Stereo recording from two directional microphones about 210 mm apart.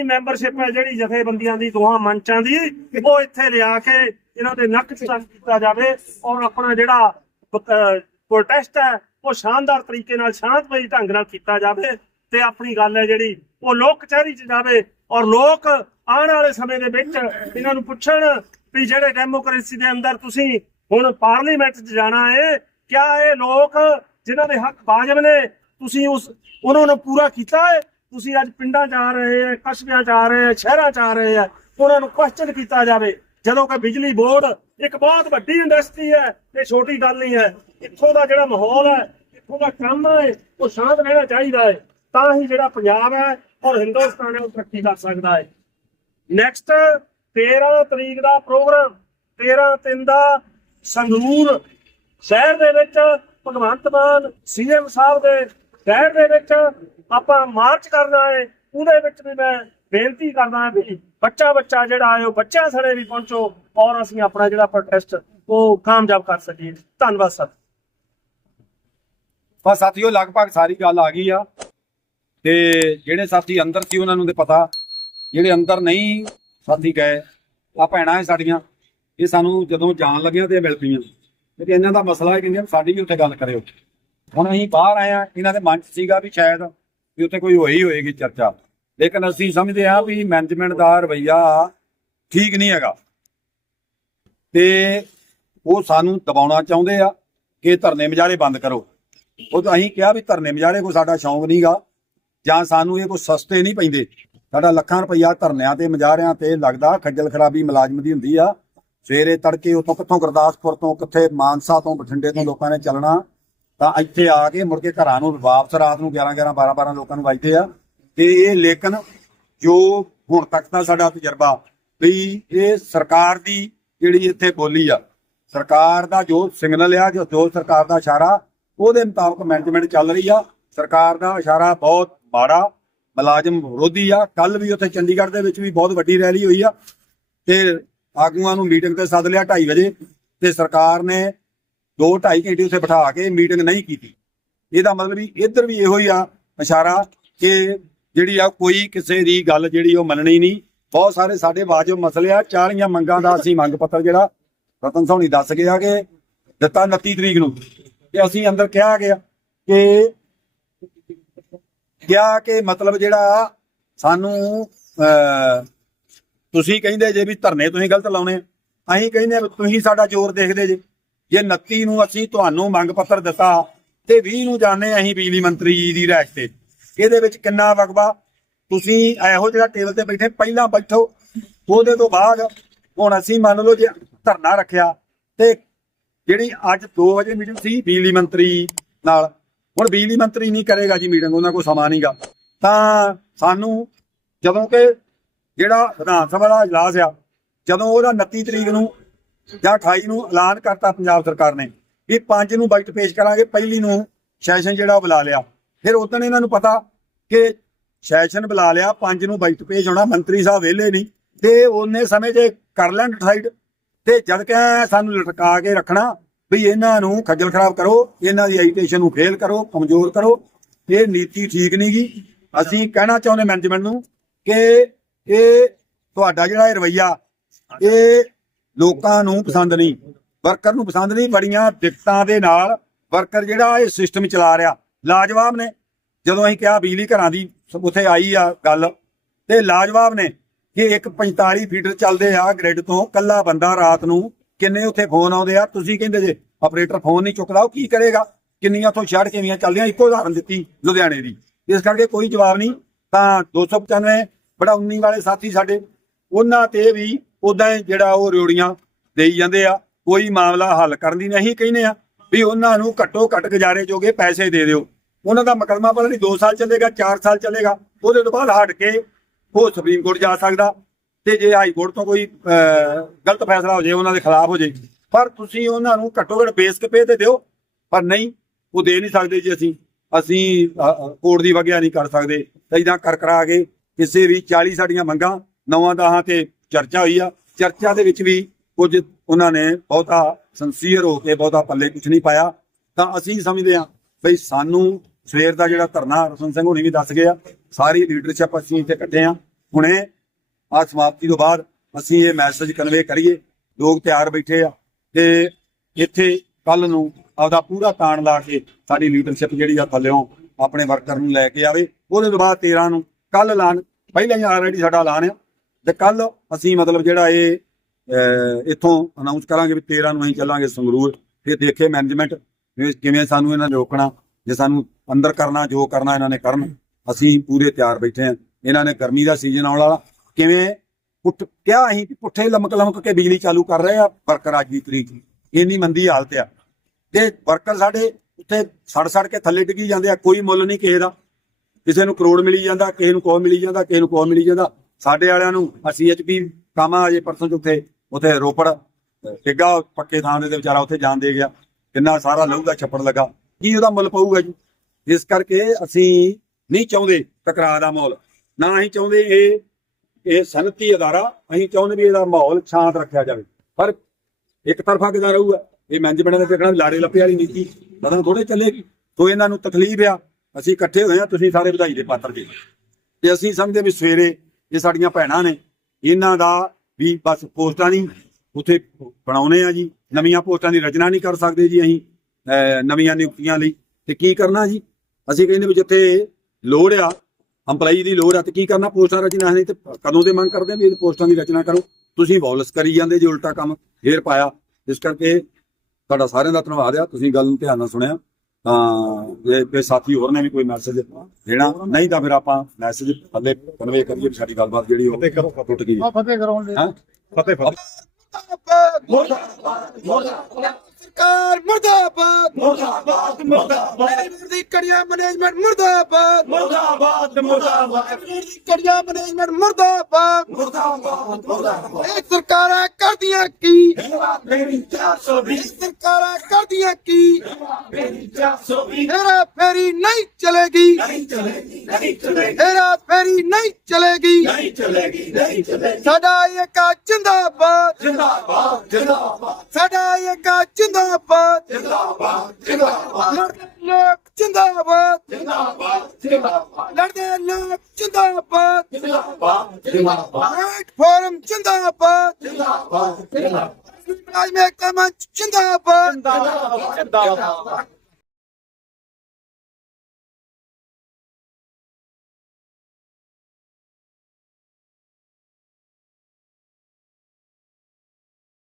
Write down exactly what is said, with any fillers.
Membership ਹੈ ਜਿਹੜੀ ਜਥੇਬੰਦੀਆਂ ਦੀ ਦੋਹਾਂ ਮੰਚਾਂ ਦੀ ਉਹ ਇੱਥੇ ਲਿਆ ਕੇ ਇਹਨਾਂ ਦੇ ਨੱਕ ਚੱਕ ਕੀਤਾ ਜਾਵੇ ਔਰ ਆਪਣਾ ਜਿਹੜਾ ਪ੍ਰੋਟੈਸਟ ਹੈ ਉਹ ਸ਼ਾਨਦਾਰ ਤਰੀਕੇ ਨਾਲ ਸ਼ਾਂਤਮਈ ਢੰਗ ਨਾਲ ਕੀਤਾ ਜਾਵੇ ਤੇ ਆਪਣੀ ਗੱਲ ਹੈ ਜਿਹੜੀ ਉਹ ਲੋਕ ਕਚਹਿਰੀ 'ਚ ਜਾਵੇ ਔਰ ਲੋਕ ਆਉਣ ਵਾਲੇ ਸਮੇਂ ਦੇ ਵਿੱਚ ਇਹਨਾਂ ਨੂੰ ਪੁੱਛਣ ਵੀ ਜਿਹੜੇ ਡੈਮੋਕ੍ਰੇਸੀ ਦੇ ਅੰਦਰ ਤੁਸੀਂ ਹੁਣ ਪਾਰਲੀਮੈਂਟ 'ਚ ਜਾਣਾ ਹੈ ਕਿਆ ਇਹ ਲੋਕ ਜਿਨ੍ਹਾਂ ਦੇ ਹੱਕ ਵਾਜਬ ਨੇ ਤੁਸੀਂ ਉਸ ਉਹਨਾਂ ਨੂੰ ਪੂਰਾ ਕੀਤਾ ਹੈ। ਤੁਸੀਂ ਅੱਜ ਪਿੰਡਾਂ 'ਚ ਆ ਰਹੇ ਹੈ, ਕਸਬਿਆਂ 'ਚ ਆ ਰਹੇ ਹੈ, ਸ਼ਹਿਰਾਂ 'ਚ ਆ ਰਹੇ ਹੈ, ਉਹਨਾਂ ਨੂੰ ਕੁਐਸਚਨ ਕੀਤਾ ਜਾਵੇ। ਜਦੋਂ ਕਿ ਬਿਜਲੀ ਬੋਰਡ ਇੱਕ ਬਹੁਤ ਵੱਡੀ ਇੰਡਸਟਰੀ ਹੈ, ਇਹ ਛੋਟੀ ਗੱਲ ਨਹੀਂ ਹੈ। ਇੱਥੋਂ ਦਾ ਜਿਹੜਾ ਮਾਹੌਲ ਹੈ, ਇੱਥੋਂ ਦਾ ਕੰਮ ਹੈ ਉਹ ਸ਼ਾਂਤ ਰਹਿਣਾ ਚਾਹੀਦਾ ਹੈ, ਤਾਂ ਹੀ ਜਿਹੜਾ ਪੰਜਾਬ ਹੈ ਔਰ ਹਿੰਦੁਸਤਾਨ ਹੈ ਉਹ ਤਰੱਕੀ ਕਰ ਸਕਦਾ ਹੈ। ਨੈਕਸਟ ਤੇਰਾਂ ਤਰੀਕ ਦਾ ਪ੍ਰੋਗਰਾਮ, ਤੇਰਾਂ ਤਿੰਨ ਦਾ ਸੰਗਰੂਰ ਸ਼ਹਿਰ ਦੇ ਵਿੱਚ ਭਗਵੰਤ ਮਾਨ ਸੀਐਮ ਸਾਹਿਬ ਦੇ ਸ਼ਹਿਰ ਦੇ ਵਿੱਚ ਆਪਾਂ ਮਾਰਚ ਕਰਨਾ ਹੈ। ਉਹਦੇ ਵਿੱਚ ਵੀ ਮੈਂ ਬੇਨਤੀ ਕਰਦਾ ਵੀ ਬੱਚਾ ਬੱਚਾ ਜਿਹੜਾ ਹੈ ਉਹ ਬੱਚਿਆਂ ਸਣੇ ਵੀ ਪਹੁੰਚੋ ਔਰ ਅਸੀਂ ਆਪਣਾ ਜਿਹੜਾ ਪ੍ਰੋਟੈਸਟ ਉਹ ਕਾਮਯਾਬ ਕਰ ਸਕੀਏ। ਧੰਨਵਾਦ ਸਰ। ਬਸ ਸਾਥੀਓ ਲਗਭਗ ਸਾਰੀ ਗੱਲ ਆ ਗਈ ਆ ਤੇ ਜਿਹੜੇ ਸਾਥੀ ਅੰਦਰ ਸੀ ਉਹਨਾਂ ਨੂੰ ਤੇ ਪਤਾ, ਜਿਹੜੇ ਅੰਦਰ ਨਹੀਂ ਸਾਥੀ ਗਏ ਆ ਭੈਣਾਂ ਹੈ ਸਾਡੀਆਂ, ਇਹ ਸਾਨੂੰ ਜਦੋਂ ਜਾਣ ਲੱਗਿਆ ਤੇ ਮਿਲ ਪਈਆਂ ਤੇ ਇਹਨਾਂ ਦਾ ਮਸਲਾ ਹੈ ਕਹਿੰਦੇ ਸਾਡੀ ਵੀ ਉੱਥੇ ਗੱਲ ਕਰਿਓ। ਹੁਣ ਅਸੀਂ ਬਾਹਰ ਆਏ ਆ, ਇਹਨਾਂ ਦੇ ਮਨ 'ਚ ਸੀਗਾ ਵੀ ਸ਼ਾਇਦ ਵੀ ਉੱਥੇ ਕੋਈ ਹੋਈ ਹੋਏਗੀ ਚਰਚਾ, ਲੇਕਿਨ ਅਸੀਂ ਸਮਝਦੇ ਹਾਂ ਵੀ ਮੈਨੇਜਮੈਂਟ ਦਾ ਰਵੱਈਆ ਠੀਕ ਨਹੀਂ ਹੈਗਾ ਤੇ ਉਹ ਸਾਨੂੰ ਦਬਾਉਣਾ ਚਾਹੁੰਦੇ ਆ ਕਿ ਧਰਨੇ ਮੁਜ਼ਾਹਰੇ ਬੰਦ ਕਰੋ। ਉਹ ਤਾਂ ਅਸੀਂ ਕਿਹਾ ਵੀ ਧਰਨੇ ਮੁਜ਼ਾਹਰੇ ਕੋਈ ਸਾਡਾ ਸ਼ੌਂਕ ਨਹੀਂ ਗਾ, ਜਾਂ ਸਾਨੂੰ ਇਹ ਕੋਈ ਸਸਤੇ ਨਹੀਂ ਪੈਂਦੇ। ਸਾਡਾ ਲੱਖਾਂ ਰੁਪਈਆ ਧਰਨਿਆਂ ਤੇ ਮੁਜ਼ਾਹਰਿਆਂ ਤੇ ਲੱਗਦਾ, ਖੱਜਲ ਖਰਾਬੀ ਮੁਲਾਜ਼ਮ ਦੀ ਹੁੰਦੀ ਆ। ਸਵੇਰੇ ਤੜਕੇ ਉੱਥੋਂ ਕਿੱਥੋਂ ਗੁਰਦਾਸਪੁਰ ਤੋਂ, ਕਿੱਥੇ ਮਾਨਸਾ ਤੋਂ, ਬਠਿੰਡੇ ਤੋਂ ਲੋਕਾਂ ਨੇ ਚੱਲਣਾ ਤਾਂ ਇੱਥੇ ਆ ਕੇ ਮੁੜ ਕੇ ਘਰਾਂ ਨੂੰ ਵਾਪਸ ਰਾਤ ਨੂੰ ਗਿਆਰਾਂ ਗਿਆਰਾਂ ਬਾਰਾਂ ਬਾਰਾਂ ਲੋਕਾਂ ਨੂੰ ਵੱਜਦੇ ਆ। ਤੇ ਇਹ ਲੇਕਿਨ ਜੋ ਹੁਣ ਤੱਕ ਦਾ ਸਾਡਾ ਤਜਰਬਾ ਵੀ ਇਹ ਸਰਕਾਰ ਦੀ ਜਿਹੜੀ ਇੱਥੇ ਬੋਲੀ ਆ, ਸਰਕਾਰ ਦਾ ਜੋ ਸਿਗਨਲ ਆ, ਜੋ ਜੋ ਸਰਕਾਰ ਦਾ ਇਸ਼ਾਰਾ ਉਹਦੇ ਮੁਤਾਬਕ ਮੈਨੇਜਮੈਂਟ ਚੱਲ ਰਹੀ ਆ। ਸਰਕਾਰ ਦਾ ਇਸ਼ਾਰਾ ਬਹੁਤ ਮਾੜਾ, ਮੁਲਾਜ਼ਮ ਵਿਰੋਧੀ ਆ। ਕੱਲ ਵੀ ਉੱਥੇ ਚੰਡੀਗੜ੍ਹ ਦੇ ਵਿੱਚ ਵੀ ਬਹੁਤ ਵੱਡੀ ਰੈਲੀ ਹੋਈ ਆ ਤੇ ਆਗੂਆਂ ਨੂੰ ਮੀਟਿੰਗ ਤੇ ਸੱਦ ਲਿਆ ਢਾਈ ਵਜੇ ਤੇ ਸਰਕਾਰ ਨੇ ਦੋ ਢਾਈ ਘੰਟੇ ਉੱਥੇ ਬਿਠਾ ਕੇ ਮੀਟਿੰਗ ਨਹੀਂ ਕੀਤੀ। ਇਹਦਾ ਮਤਲਬ ਵੀ ਇੱਧਰ ਵੀ ਇਹੋ ਹੀ ਆ ਇਸ਼ਾਰਾ ਕਿ ਜਿਹੜੀ ਆ ਕੋਈ ਕਿਸੇ ਦੀ ਗੱਲ ਜਿਹੜੀ ਉਹ ਮੰਨਣੀ ਨਹੀਂ। ਬਹੁਤ ਸਾਰੇ ਸਾਡੇ ਵਾਜਬ ਮਸਲੇ ਆ, ਚਾਲੀਆਂ ਮੰਗਾਂ ਦਾ ਅਸੀਂ ਮੰਗ ਪੱਤਰ ਜਿਹੜਾ ਰਤਨ ਸੋਹਣੀ ਦੱਸ ਗਿਆ ਕਿ ਦਿੱਤਾ ਉਨੱਤੀ ਤਰੀਕ ਨੂੰ, ਤੇ ਅਸੀਂ ਅੰਦਰ ਕਿਹਾ ਗਿਆ ਕਿ ਕਿਹਾ ਕਿ ਮਤਲਬ ਜਿਹੜਾ ਸਾਨੂੰ ਤੁਸੀਂ ਕਹਿੰਦੇ ਜੇ ਵੀ ਧਰਨੇ ਤੁਸੀਂ ਗਲਤ ਲਾਉਣੇ, ਅਸੀਂ ਕਹਿੰਦੇ ਤੁਸੀਂ ਸਾਡਾ ਜ਼ੋਰ ਦੇਖਦੇ ਜੇ। ਜੇ ਉਨੱਤੀ ਨੂੰ ਅਸੀਂ ਤੁਹਾਨੂੰ ਮੰਗ ਪੱਤਰ ਦਿੱਤਾ ਤੇ ਵੀਹ ਨੂੰ ਜਾਣੇ ਅਸੀਂ ਬਿਜਲੀ ਮੰਤਰੀ ਜੀ ਦੀ ਰਿਹਾਇਸ਼ ਤੇ, ਇਹਦੇ ਵਿੱਚ ਕਿੰਨਾ ਵਕਬਾ। ਤੁਸੀਂ ਇਹੋ ਜਿਹੜਾ ਟੇਬਲ ਤੇ ਬੈਠੇ ਪਹਿਲਾਂ ਬੈਠੋ, ਉਹਦੇ ਤੋਂ ਬਾਅਦ ਹੁਣ ਅਸੀਂ ਮੰਨ ਲਓ ਜੇ ਧਰਨਾ ਰੱਖਿਆ ਤੇ ਜਿਹੜੀ ਅੱਜ ਦੋ ਵਜੇ ਮੀਟਿੰਗ ਸੀ ਬਿਜਲੀ ਮੰਤਰੀ ਨਾਲ, ਹੁਣ ਬਿਜਲੀ ਮੰਤਰੀ ਨਹੀਂ ਕਰੇਗਾ ਜੀ ਮੀਟਿੰਗ, ਉਹਨਾਂ ਕੋਲ ਸਮਾਂ ਨਹੀਂਗਾ। ਤਾਂ ਸਾਨੂੰ ਜਦੋਂ ਕਿ ਜਿਹੜਾ ਵਿਧਾਨ ਸਭਾ ਦਾ ਇਜਲਾਸ ਆ, ਜਦੋਂ ਉਹਦਾ ਉਨੱਤੀ ਤਰੀਕ ਨੂੰ ਜਾਂ ਅਠਾਈ ਨੂੰ ਐਲਾਨ ਕਰਤਾ ਪੰਜਾਬ ਸਰਕਾਰ ਨੇ ਵੀ ਪੰਜ ਨੂੰ ਬਜਟ ਪੇਸ਼ ਕਰਾਂਗੇ, ਪਹਿਲੀ ਨੂੰ ਸੈਸ਼ਨ ਜਿਹੜਾ ਉਹ ਬੁਲਾ ਲਿਆ। ਫਿਰ ਉਦੋਂ ਇਹਨਾਂ ਨੂੰ ਪਤਾ ਕਿ ਸੈਸ਼ਨ ਬੁਲਾ ਲਿਆ, ਪੰਜ ਨੂੰ ਬਜਟ ਪੇਸ਼ ਹੋਣਾ, ਮੰਤਰੀ ਸਾਹਿਬ ਵਿਹਲੇ ਨਹੀਂ ਤੇ ਉਹਨੇ ਸਮੇਂ 'ਚ ਕਰ ਲੈਣ ਡਿਸਾਈਡ ਤੇ ਜਦ ਕਿ ਸਾਨੂੰ ਲਟਕਾ ਕੇ ਰੱਖਣਾ ਵੀ ਇਹਨਾਂ ਨੂੰ ਖੱਜਲ ਖਰਾਬ ਕਰੋ, ਇਹਨਾਂ ਦੀ ਐਜੀਟੇਸ਼ਨ ਨੂੰ ਫੇਲ ਕਰੋ, ਕਮਜ਼ੋਰ ਕਰੋ। ਇਹ ਨੀਤੀ ਠੀਕ ਨਹੀਂ ਗੀ। ਅਸੀਂ ਕਹਿਣਾ ਚਾਹੁੰਦੇ ਮੈਨੇਜਮੈਂਟ ਨੂੰ ਕਿ ਇਹ ਤੁਹਾਡਾ ਜਿਹੜਾ ਇਹ ਰਵੱਈਆ ਇਹ ਲੋਕਾਂ ਨੂੰ ਪਸੰਦ ਨਹੀਂ, ਵਰਕਰ ਨੂੰ ਪਸੰਦ ਨਹੀਂ। ਬੜੀਆਂ ਦਿੱਕਤਾਂ ਦੇ ਨਾਲ ਵਰਕਰ ਜਿਹੜਾ ਇਹ ਸਿਸਟਮ ਚਲਾ ਰਿਹਾ। ਲਾਜਵਾਬ ਨੇ ਜਦੋਂ ਅਸੀਂ ਕਿਹਾ ਬਿਜਲੀ ਘਰਾਂ ਦੀ ਉੱਥੇ ਆਈ ਆ ਗੱਲ ਤੇ ਲਾਜਵਾਬ ਨੇ ਕਿ ਇੱਕ ਪੰਤਾਲੀ ਫੀਟਰ ਚੱਲਦੇ ਆ ਗ੍ਰਿਡ ਤੋਂ, ਕੱਲਾ ਬੰਦਾ ਰਾਤ ਨੂੰ ਕਿੰਨੇ ਉੱਥੇ ਫੋਨ ਆਉਂਦੇ ਆ। ਤੁਸੀਂ ਕਹਿੰਦੇ ਜੇ ਆਪਰੇਟਰ ਫੋਨ ਨਹੀਂ ਚੁੱਕਦਾ, ਉਹ ਕੀ ਕਰੇਗਾ? ਕਿੰਨੀਆਂ ਤੋਂ ਛੜ ਕਿਵੇਂ ਚੱਲਦੀਆਂ, ਇੱਕੋ ਉਦਾਹਰਨ ਦਿੱਤੀ ਲੁਧਿਆਣੇ ਦੀ। ਇਸ ਕਰਕੇ ਕੋਈ ਜਵਾਬ ਨਹੀਂ। ਤਾਂ ਦੋ ਸੌ ਪਚਾਨਵੇਂ ਬੜਾ ਉੱਨੀ ਵਾਲੇ ਸਾਥੀ ਸਾਡੇ, ਉਹਨਾਂ ਤੇ ਵੀ ਉਦਾਂ ਜਿਹੜਾ ਉਹ ਰਿਓੜੀਆਂ ਦੇਈ ਜਾਂਦੇ ਆ, ਕੋਈ ਮਾਮਲਾ ਹੱਲ ਕਰਨ ਦੀ ਨਹੀਂ। ਕਹਿੰਦੇ ਆ ਵੀ ਉਹਨਾਂ ਨੂੰ ਘੱਟੋ ਘੱਟ ਗੁਜ਼ਾਰੇ ਜੋਗੇ ਪੈਸੇ ਦੇ ਦਿਓ। ਉਹਨਾਂ ਦਾ ਮੁਕੱਦਮਾ ਪਤਾ ਨਹੀਂ ਦੋ ਸਾਲ ਚੱਲੇਗਾ, ਚਾਰ ਸਾਲ ਚੱਲੇਗਾ, ਉਹਦੇ ਤੋਂ ਬਾਅਦ ਹਟ ਕੇ ਉਹ ਸੁਪਰੀਮ ਕੋਰਟ ਜਾ ਸਕਦਾ ਤੇ ਜੇ ਹਾਈ ਕੋਰਟ ਤੋਂ ਕੋਈ ਗਲਤ ਫੈਸਲਾ ਹੋ ਜਾਏ ਉਹਨਾਂ ਦੇ ਖਿਲਾਫ ਹੋ ਜਾਏ। ਪਰ ਤੁਸੀਂ ਉਹਨਾਂ ਨੂੰ ਘੱਟੋ ਘੱਟ ਬੇਸਿਕ ਪੇ ਤੇ ਦਿਓ, ਪਰ ਨਹੀਂ, ਉਹ ਦੇ ਨਹੀਂ ਸਕਦੇ ਜੀ। ਅਸੀਂ ਅਸੀਂ ਕੋਰਟ ਦੀ ਵਗਿਆ ਨਹੀਂ ਕਰ ਸਕਦੇ। ਏਦਾਂ ਕਰ ਕਰਾ ਕੇ ਕਿਸੇ ਵੀ ਚਾਲੀ ਸਾਡੀਆਂ ਮੰਗਾਂ ਨੌਵਾਂ ਦਹਾਂ ਤੇ ਚਰਚਾ ਹੋਈ ਆ। ਚਰਚਾ ਦੇ ਵਿੱਚ ਵੀ ਕੁਝ ਉਹਨਾਂ ਨੇ ਬਹੁਤਾ ਸੰਸੀਅਰ ਹੋ ਕੇ ਬਹੁਤਾ ਪੱਲੇ ਕੁਛ ਨਹੀਂ ਪਾਇਆ। ਤਾਂ ਅਸੀਂ ਸਮਝਦੇ ਹਾਂ ਬਈ ਸਾਨੂੰ ਸਵੇਰ ਦਾ ਜਿਹੜਾ ਧਰਨਾ ਰਤਨ ਸਿੰਘ ਹੋਣੀ ਵੀ ਦੱਸ ਗਏ ਆ, ਸਾਰੀ ਲੀਡਰਸ਼ਿਪ ਅਸੀਂ ਇੱਥੇ ਇਕੱਠੇ ਹਾਂ। ਹੁਣੇ ਆ ਸਮਾਪਤੀ ਤੋਂ ਬਾਅਦ ਅਸੀਂ ਇਹ ਮੈਸੇਜ ਕਨਵੇ ਕਰੀਏ, ਲੋਕ ਤਿਆਰ ਬੈਠੇ ਆ ਤੇ ਇੱਥੇ ਕੱਲ ਨੂੰ ਆਪਦਾ ਪੂਰਾ ਤਾਣ ਲਾ ਕੇ ਸਾਡੀ ਲੀਡਰਸ਼ਿਪ ਜਿਹੜੀ ਆ ਥੱਲਿਓਂ ਆਪਣੇ ਵਰਕਰ ਨੂੰ ਲੈ ਕੇ ਆਵੇ। ਉਹਦੇ ਤੋਂ ਬਾਅਦ ਤੇਰਾਂ ਨੂੰ ਕੱਲ ਐਲਾਨ, ਪਹਿਲਾਂ ਹੀ ਆਲਰੇਡੀ ਸਾਡਾ ਐਲਾਨ ਆ ਤੇ ਕੱਲ ਅਸੀਂ ਮਤਲਬ ਜਿਹੜਾ ਇਹ ਇੱਥੋਂ ਅਨਾਊਂਸ ਕਰਾਂਗੇ ਵੀ ਤੇਰਾਂ ਨੂੰ ਅਸੀਂ ਚੱਲਾਂਗੇ ਸੰਗਰੂਰ। ਫਿਰ ਦੇਖੇ ਮੈਨੇਜਮੈਂਟ ਕਿਵੇਂ ਸਾਨੂੰ ਇਹਨਾਂ ਨੇ ਰੋਕਣਾ, ਜੇ ਸਾਨੂੰ ਅੰਦਰ ਕਰਨਾ, ਜੋ ਕਰਨਾ ਇਹਨਾਂ ਨੇ ਕਰਨ। ਅਸੀਂ ਪੂਰੇ ਤਿਆਰ ਬੈਠੇ ਹਾਂ। ਇਹਨਾਂ ਨੇ ਗਰਮੀ ਦਾ ਸੀਜ਼ਨ ਆਉਣ ਵਾਲਾ, ਕਿਵੇਂ ਪੁੱਠ ਕਿਹਾ ਅਸੀਂ ਪੁੱਠੇ ਲਮਕ ਲਮਕ ਕੇ ਬਿਜਲੀ ਚਾਲੂ ਕਰ ਰਹੇ ਆ ਵਰਕਰ। ਅੱਜ ਦੀ ਤਰੀਕ ਇੰਨੀ ਮੰਦੀ ਹਾਲਤ ਆ ਤੇ ਵਰਕਰ ਸਾਡੇ ਉੱਥੇ ਸੜ ਸੜ ਕੇ ਥੱਲੇ ਡਿੱਗੀ ਜਾਂਦੇ ਆ। ਕੋਈ ਮੁੱਲ ਨਹੀਂ ਕਿਸੇ ਦਾ, ਕਿਸੇ ਨੂੰ ਕਰੋੜ ਮਿਲੀ ਜਾਂਦਾ, ਕਿਸੇ ਨੂੰ ਕੋਹ ਮਿਲੀ ਜਾਂਦਾ, ਕਿਸੇ ਨੂੰ ਕੋਹ ਮਿਲੀ ਜਾਂਦਾ। ਸਾਡੇ ਵਾਲਿਆਂ ਨੂੰ ਸੀ ਐਚ ਪੀ ਕਾਮਾ ਅਜੇ ਪਰਸੋਂ ਉੱਥੇ ਉੱਥੇ ਰੋਪੜ ਡਿੱਗਾ ਪੱਕੇ ਥਾਂ ਦੇ ਵਿਚਾਰਾ ਉੱਥੇ ਜਾਣ ਦੇ ਗਿਆ, ਕਿੰਨਾ ਸਾਰਾ ਲਹੂ ਦਾ ਛੱਪੜ ਲੱਗਾ, ਕੀ ਉਹਦਾ ਮੁੱਲ ਪਊਗਾ ਜੀ? ਇਸ ਕਰਕੇ ਅਸੀਂ ਨਹੀਂ ਚਾਹੁੰਦੇ ਟਕਰਾਅ ਦਾ ਮਾਹੌਲ, ਨਾ ਅਸੀਂ ਚਾਹੁੰਦੇ ਇਹ ਇਹ ਸਨਅਤੀ ਅਦਾਰਾ। ਅਸੀਂ ਚਾਹੁੰਦੇ ਵੀ ਇਹਦਾ ਮਾਹੌਲ ਸ਼ਾਂਤ ਰੱਖਿਆ ਜਾਵੇ, ਪਰ ਇੱਕ ਤਰਫਾ ਕਿੱਦਾਂ ਰਹੂਗਾ? ਇਹ ਮੈਨੇਜਮੈਂਟ ਨੇ ਦੇਖਣਾ ਲਾੜੇ ਲੱਪੇ ਵਾਲੀ ਨੀਤੀ ਪਤਾ ਥੋੜੇ ਚੱਲੇਗੀ। ਤੋ ਇਹਨਾਂ ਨੂੰ ਤਕਲੀਫ ਆ। ਅਸੀਂ ਇਕੱਠੇ ਹੋਏ ਹਾਂ, ਤੁਸੀਂ ਸਾਰੇ ਵਧਾਈ ਦੇ ਪਾਤਰ ਜੀ। ਤੇ ਅਸੀਂ ਸਮਝਦੇ ਵੀ ਸਵੇਰੇ ਇਹ ਸਾਡੀਆਂ ਭੈਣਾਂ ਨੇ, ਇਹਨਾਂ ਦਾ ਵੀ ਬਸ ਪੋਸਟਾਂ ਨਹੀਂ ਉੱਥੇ ਬਣਾਉਣੇ ਆ ਜੀ, ਨਵੀਆਂ ਪੋਸਟਾਂ ਦੀ ਰਚਨਾ ਨਹੀਂ ਕਰ ਸਕਦੇ ਜੀ ਅਸੀਂ ਨਵੀਆਂ ਨਿਯੁਕਤੀਆਂ ਲਈ। ਤੇ ਕੀ ਕਰਨਾ ਜੀ? ਅਸੀਂ ਕਹਿੰਦੇ ਵੀ ਜਿੱਥੇ ਲੋੜ ਆ, ਅੰਪਲਾਈ ਦੀ ਲੋੜ ਆ, ਤੇ ਕੀ ਕਰਨਾ? ਪੋਸਟਾਂ ਰਚਨਾ ਨਹੀਂ। ਤੇ ਕਦੋਂ ਦੇ ਮੰਗ ਕਰਦੇ ਵੀ ਪੋਸਟਾਂ ਦੀ ਰਚਨਾ ਕਰੋ। ਤੁਸੀਂ ਵੌਲਸ ਕਰੀ ਜਾਂਦੇ ਜੀ, ਉਲਟਾ ਕੰਮ ਫੇਰ ਪਾਇਆ। ਇਸ ਕਰਕੇ ਤੁਹਾਡਾ ਸਾਰਿਆਂ ਦਾ ਧੰਨਵਾਦ ਆ, ਤੁਸੀਂ ਗੱਲ ਨੂੰ ਧਿਆਨ ਨਾਲ ਸੁਣਿਆ। ਤਾਂ ਜੇ ਸਾਥੀ ਹੋਰ ਨੇ ਵੀ ਕੋਈ ਮੈਸੇਜ ਦੇਣਾ, ਨਹੀਂ ਤਾਂ ਫਿਰ ਆਪਾਂ ਮੈਸੇਜ ਥੱਲੇ ਕਨਵੇ ਕਰੀਏ ਵੀ ਸਾਡੀ ਗੱਲਬਾਤ ਜਿਹੜੀ ਉਹ ਟੁੱਟ ਗਈ। ਫਤਿਹ ਕਰਾਉਣ ਹਾਂ ਫਤਿਹ ਫਤਿਹ ਸਰਕਾਰ ਮੁਰਦਾਬਾਦ ਮੁਰਦਾਬਾਦ ਮੁਰਦਾਬਾਦ ਦੀ ਕੜੀਆ ਮੈਨੇਜਮੈਂਟ ਮੁਰਦਾਬਾਦ ਮੁਰਦਾਬਾਦ ਮੁਰਦਾਬਾਦ ਦੀ ਕੜੀਆ ਮੈਨੇਜਮੈਂਟ ਮੁਰਦਾਬਾਦ ਮੁਰਦਾਬਾਦ ਮੁਰਦਾਬਾਦ। ਇਹ ਸਰਕਾਰਾਂ ਕਰਦੀਆਂ ਕੀ? ਚਾਰ ਸੌ ਵੀਹ ਸਰਕਾਰਾਂ ਕਰਦੀਆਂ ਕੀ? ਚਾਰ ਸੌ ਵੀਹ ਹੇਰਾ ਫੇਰੀ ਨਹੀਂ ਚਲੇਗੀ, ਨਹੀਂ ਚਲੇਗੀ, ਨਹੀਂ ਚਲੇਗੀ। ਹੇਰਾ ਫੇਰੀ ਨਹੀਂ ਚਲੇਗੀ, ਨਹੀਂ ਚਲੇਗੀ, ਨਹੀਂ ਚਲੇਗੀ। ਸਾਡਾ ਏਕਾ ਜਿੰਦਾਬਾਦ ਜਿੰਦਾਬਾਦ ਜਿੰਦਾਬਾਦ। ਸਾਡਾ ਏਕਾ ਜਿੰਦਾਬਾਦ ਜਿੰਦਾਬਾਦ ਜਿੰਦਾਬਾਦ। ਲੜਦੇ ਲੋਕ ਜਿੰਦਾਬਾਦ ਜਿੰਦਾਬਾਦ ਜਿੰਦਾਬਾਦ। ਲੜਦੇ ਲੋਕ ਜਿੰਦਾਬਾਦ ਜਿੰਦਾਬਾਦ ਜਿੰਦਾਬਾਦ। ਰਾਈਟ ਫੋਰਮ ਜਿੰਦਾਬਾਦ ਜਿੰਦਾਬਾਦ ਜਿੰਦਾਬਾਦ। ਮੁਲਾਜ਼ਮ ਏਕਤਾ ਮੰਚ ਜਿੰਦਾਬਾਦ ਜਿੰਦਾਬਾਦ।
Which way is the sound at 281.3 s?
5° left (ahead or behind).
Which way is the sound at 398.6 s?
20° left (ahead or behind).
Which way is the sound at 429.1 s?
5° left (ahead or behind).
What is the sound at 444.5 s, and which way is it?
Speech, 5° left (ahead or behind).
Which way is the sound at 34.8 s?
40° left (ahead or behind).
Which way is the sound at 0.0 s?
10° left (ahead or behind).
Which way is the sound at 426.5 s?
50° left (ahead or behind).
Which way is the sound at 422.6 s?
10° right (ahead or behind).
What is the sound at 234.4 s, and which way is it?
A man's voice, 10° left (ahead or behind).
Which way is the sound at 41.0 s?
25° left (ahead or behind).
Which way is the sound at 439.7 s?
Centre (ahead or behind).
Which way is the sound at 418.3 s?
30° left (ahead or behind).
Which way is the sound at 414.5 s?
55° left (ahead or behind).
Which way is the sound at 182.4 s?
25° left (ahead or behind).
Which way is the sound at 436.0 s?
Centre (ahead or behind).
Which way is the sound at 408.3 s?
Centre (ahead or behind).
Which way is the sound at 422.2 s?
30° right (ahead or behind).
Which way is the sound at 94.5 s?
10° left (ahead or behind).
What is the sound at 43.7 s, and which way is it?
A man's voice, 40° left (ahead or behind).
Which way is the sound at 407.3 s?
50° left (ahead or behind).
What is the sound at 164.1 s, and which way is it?
A man's voice, 15° left (ahead or behind).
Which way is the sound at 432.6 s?
Centre (ahead or behind).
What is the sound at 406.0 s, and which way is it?
Speech, 15° right (ahead or behind).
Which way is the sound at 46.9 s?
35° left (ahead or behind).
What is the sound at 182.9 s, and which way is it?
A man's voice, 10° left (ahead or behind).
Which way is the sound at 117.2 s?
20° left (ahead or behind).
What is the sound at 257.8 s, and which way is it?
A man's voice, 5° left (ahead or behind).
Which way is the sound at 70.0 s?
5° left (ahead or behind).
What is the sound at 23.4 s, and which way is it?
A man's voice, 15° left (ahead or behind).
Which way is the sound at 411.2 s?
25° left (ahead or behind).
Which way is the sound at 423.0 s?
Centre (ahead or behind).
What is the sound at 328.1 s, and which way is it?
A man's voice, 15° left (ahead or behind).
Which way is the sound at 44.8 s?
50° left (ahead or behind).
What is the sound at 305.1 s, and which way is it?
A man's voice, 10° left (ahead or behind).